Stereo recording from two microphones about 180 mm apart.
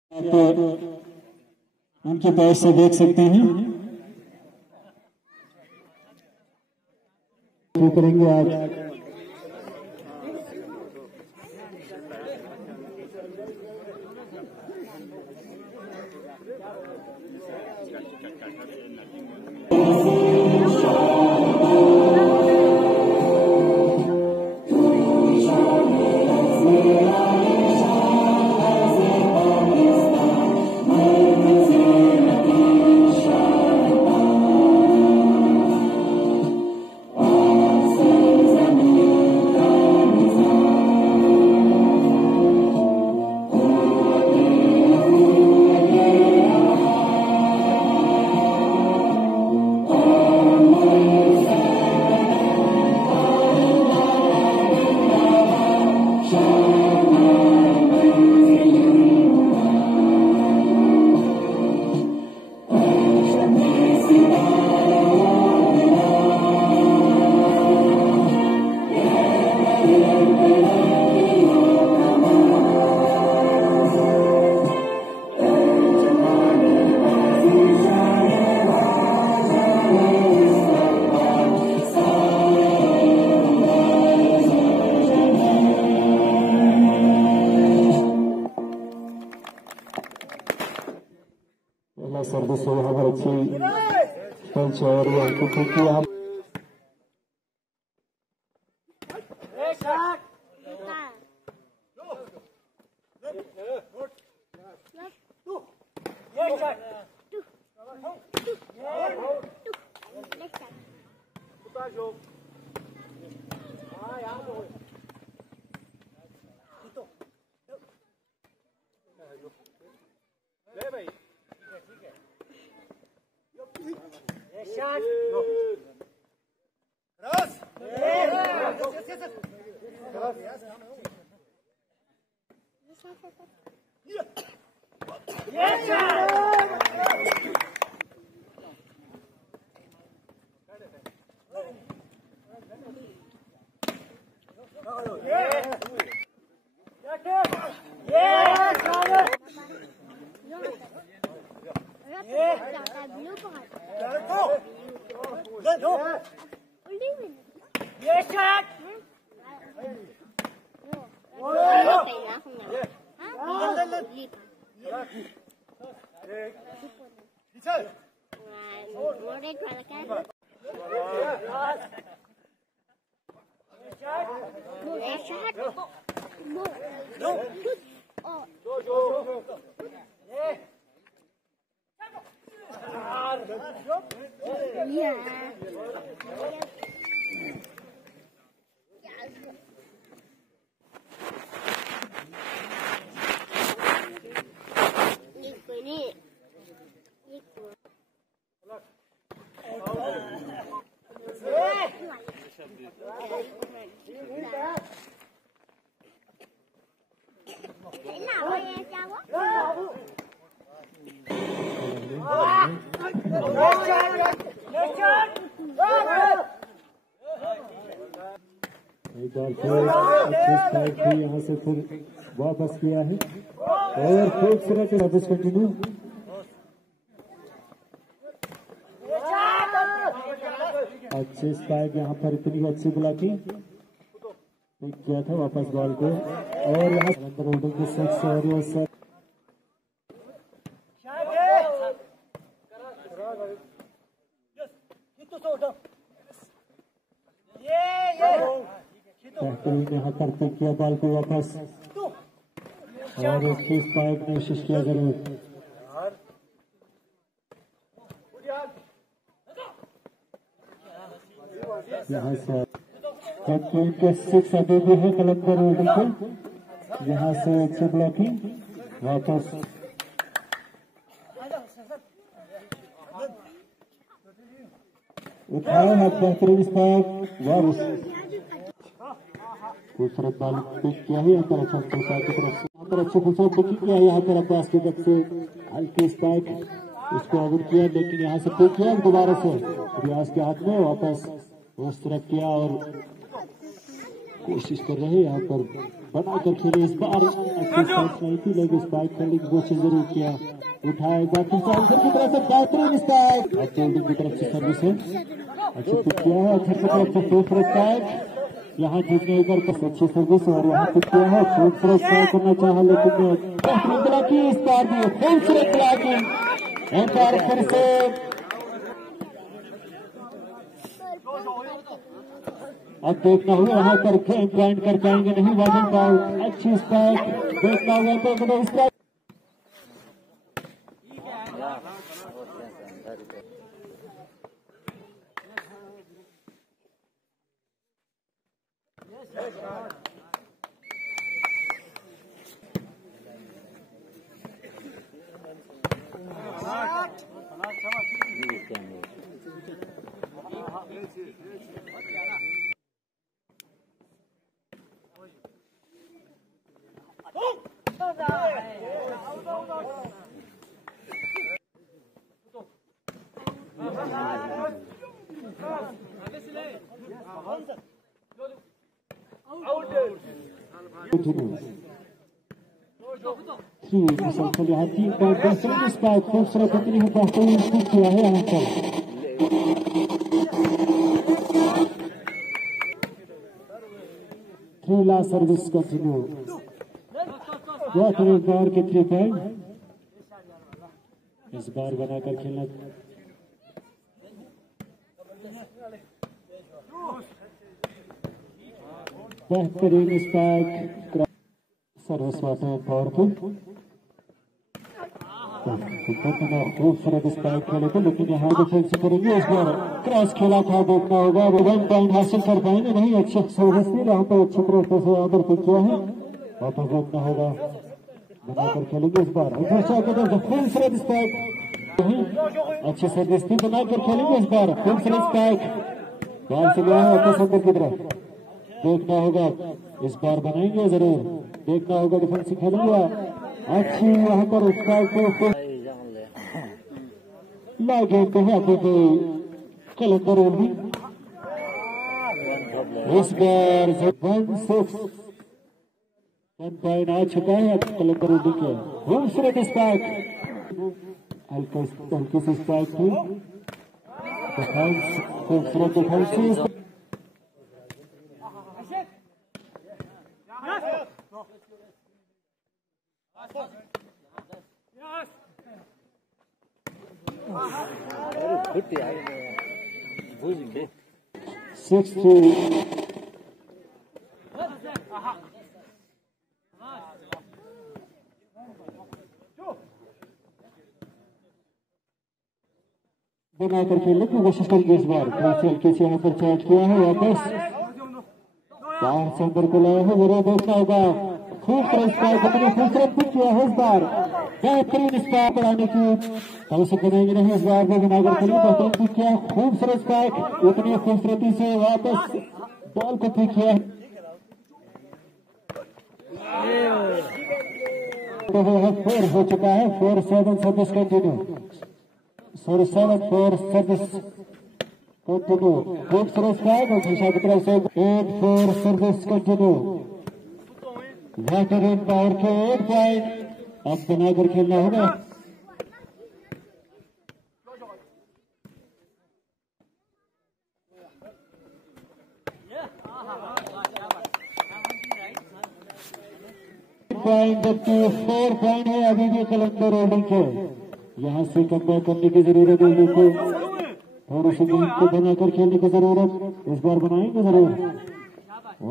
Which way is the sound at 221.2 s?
15° left (ahead or behind).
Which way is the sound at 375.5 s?
20° left (ahead or behind).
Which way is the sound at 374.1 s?
10° left (ahead or behind).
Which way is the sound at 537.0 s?
Centre (ahead or behind).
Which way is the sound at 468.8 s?
50° left (ahead or behind).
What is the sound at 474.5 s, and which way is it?
Chop, 30° right (ahead or behind).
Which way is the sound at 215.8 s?
10° right (ahead or behind).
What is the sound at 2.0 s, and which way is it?
A man's voice, 35° left (ahead or behind).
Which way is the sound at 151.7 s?
25° right (ahead or behind).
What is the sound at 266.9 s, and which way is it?
Speech, 10° left (ahead or behind).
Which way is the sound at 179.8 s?
Centre (ahead or behind).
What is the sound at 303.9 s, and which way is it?
Speech, 70° left (ahead or behind).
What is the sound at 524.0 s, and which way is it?
Speech, centre (ahead or behind).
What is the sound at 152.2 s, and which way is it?
Speech, 10° right (ahead or behind).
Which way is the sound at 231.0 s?
15° left (ahead or behind).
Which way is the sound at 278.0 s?
90° left.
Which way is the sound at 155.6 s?
10° right (ahead or behind).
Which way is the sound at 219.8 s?
15° right (ahead or behind).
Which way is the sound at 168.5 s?
30° right (ahead or behind).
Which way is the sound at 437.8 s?
Centre (ahead or behind).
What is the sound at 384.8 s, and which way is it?
A man's voice, centre (ahead or behind).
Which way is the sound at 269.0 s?
10° left (ahead or behind).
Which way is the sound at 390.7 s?
5° left (ahead or behind).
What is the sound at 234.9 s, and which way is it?
A man's voice, 15° left (ahead or behind).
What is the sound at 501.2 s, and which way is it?
Speech, centre (ahead or behind).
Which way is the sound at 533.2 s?
25° right (ahead or behind).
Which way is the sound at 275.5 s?
15° left (ahead or behind).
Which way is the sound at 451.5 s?
5° right (ahead or behind).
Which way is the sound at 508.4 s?
Centre (ahead or behind).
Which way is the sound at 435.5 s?
40° left (ahead or behind).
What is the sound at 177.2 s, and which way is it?
A man's voice, 10° right (ahead or behind).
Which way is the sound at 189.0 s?
55° right (ahead or behind).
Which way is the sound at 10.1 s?
25° right (ahead or behind).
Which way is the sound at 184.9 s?
50° right (ahead or behind).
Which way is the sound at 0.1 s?
35° left (ahead or behind).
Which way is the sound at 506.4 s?
60° left (ahead or behind).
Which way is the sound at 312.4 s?
Centre (ahead or behind).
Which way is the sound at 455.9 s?
45° left (ahead or behind).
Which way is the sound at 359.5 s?
10° right (ahead or behind).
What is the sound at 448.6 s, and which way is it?
A man's voice, 5° right (ahead or behind).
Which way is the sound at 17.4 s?
25° left (ahead or behind).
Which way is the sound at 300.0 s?
70° left (ahead or behind).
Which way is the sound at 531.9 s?
Centre (ahead or behind).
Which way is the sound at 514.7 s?
Centre (ahead or behind).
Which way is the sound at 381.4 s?
Centre (ahead or behind).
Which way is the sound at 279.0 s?
Centre (ahead or behind).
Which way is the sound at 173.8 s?
10° right (ahead or behind).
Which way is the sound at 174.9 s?
35° right (ahead or behind).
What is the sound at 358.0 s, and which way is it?
Chatter, 5° right (ahead or behind).